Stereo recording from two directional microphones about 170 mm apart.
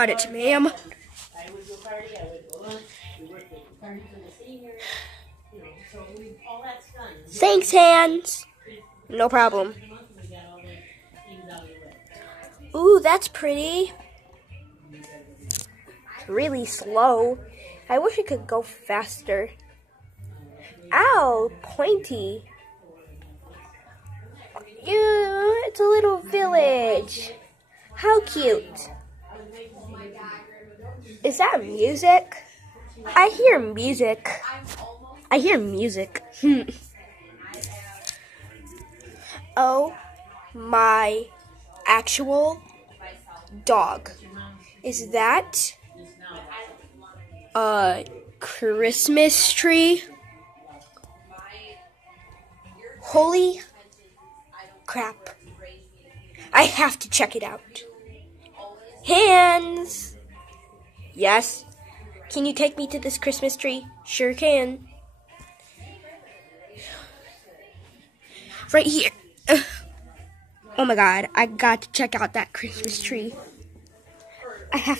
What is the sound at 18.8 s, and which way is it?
Speech, 15° right (ahead or behind).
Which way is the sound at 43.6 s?
Centre (ahead or behind).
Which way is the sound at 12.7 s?
5° right (ahead or behind).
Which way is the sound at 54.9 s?
Centre (ahead or behind).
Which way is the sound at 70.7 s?
5° left (ahead or behind).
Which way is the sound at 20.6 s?
15° right (ahead or behind).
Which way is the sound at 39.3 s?
10° right (ahead or behind).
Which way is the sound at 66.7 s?
15° left (ahead or behind).